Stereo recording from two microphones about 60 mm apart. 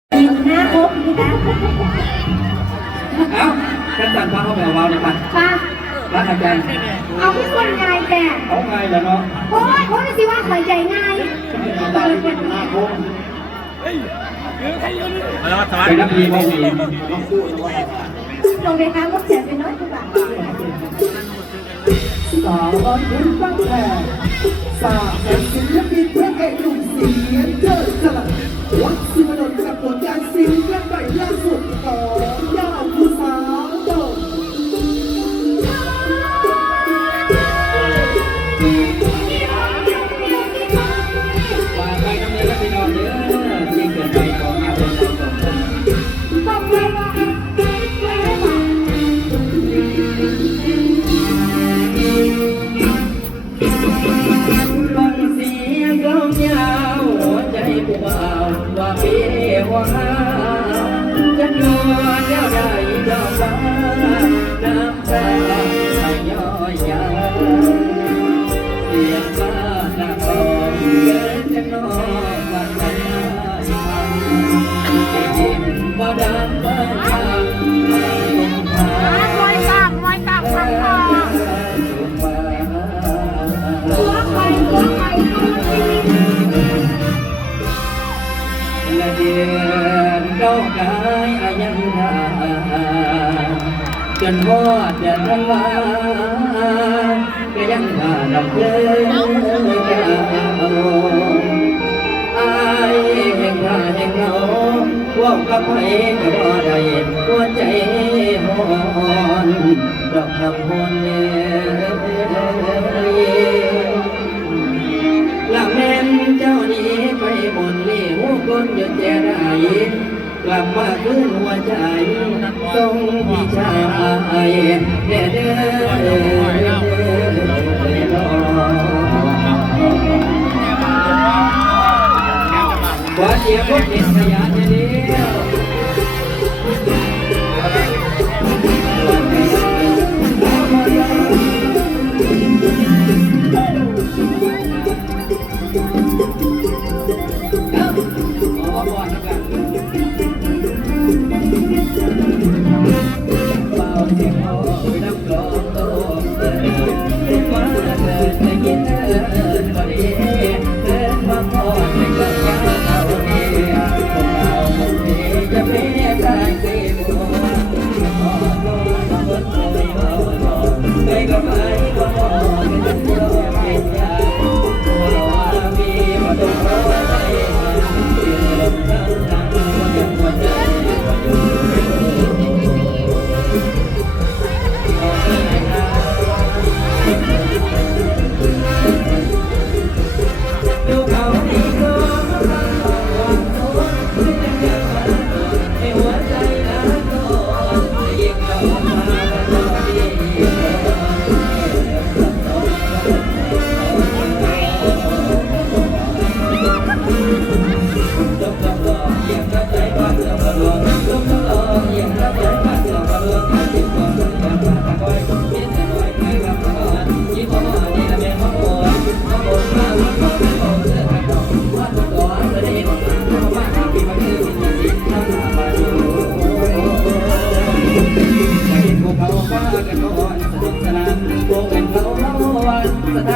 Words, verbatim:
ยิงหน้าครบนี่นะเอ้ากันสั่นพาเขาแบบว่าหรือเปล่าป้าป้าอาจารย์เอาที่คนง่ายแต่เอาง่ายแล้วเนาะโอ้ยโอ้ยสิว่าขายใหญ่ง่ายตาเป็นหน้าครบเป็นนักดีมองดีลงไปค้างก็เสียไปน้อยกว่าสาวร้อยรุ่นตั้งแต่สาวแต่ศิลปินพระเอกหนุ่มเสียงเจอสลัดวัดสุวรรณกับผลงานซิงเกิลใหม่ล่าสุดของยอดผู้สาวโตว่าไปน้ำเนื้อพี่น้องเด้อยิ่งเกินไปของงานเป็นสองคนต้องไปว่าว่าปีว่าจะนอนแล้วได้ดอกฟ้าน้ำตาย่อยยาเสียงฟ้าหน้าคองเกิดจะนอนวันไหนได้ยินว่าดังบ้างทางลงทางลอยตามลอยตามทางทางตัวใครตัวใครละเดือนดอกกายอายังราจนหอดเดือนธันวาก็ยังผ่านดอกเพลิงกาอายแห่งพระแห่งเราว่ากับใครก็บ่ได้หัวใจหอนดอกคำหอนเน่ละแม่นเจ้านี้ไปหมดนี่หัวคนหยุดแย่ได้กลับมาคืนหัวใจทรงพี่ชายเด้อเด้อขอเสียงพวกเด็กขยันเดียว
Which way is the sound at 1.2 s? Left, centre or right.
Centre.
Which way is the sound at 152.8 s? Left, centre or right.
Centre.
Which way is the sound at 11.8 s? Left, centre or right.
Centre.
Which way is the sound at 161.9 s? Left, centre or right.
Centre.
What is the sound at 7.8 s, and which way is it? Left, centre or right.
Speech, centre.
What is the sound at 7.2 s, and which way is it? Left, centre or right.
Speech, centre.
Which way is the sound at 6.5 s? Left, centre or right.
Left.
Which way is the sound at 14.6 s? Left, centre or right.
Left.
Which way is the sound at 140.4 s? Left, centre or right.
Left.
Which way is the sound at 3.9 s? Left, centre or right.
Centre.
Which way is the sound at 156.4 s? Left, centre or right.
Centre.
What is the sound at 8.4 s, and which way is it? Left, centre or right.
Speech, centre.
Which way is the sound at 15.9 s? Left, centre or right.
Centre.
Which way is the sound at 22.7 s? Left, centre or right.
Centre.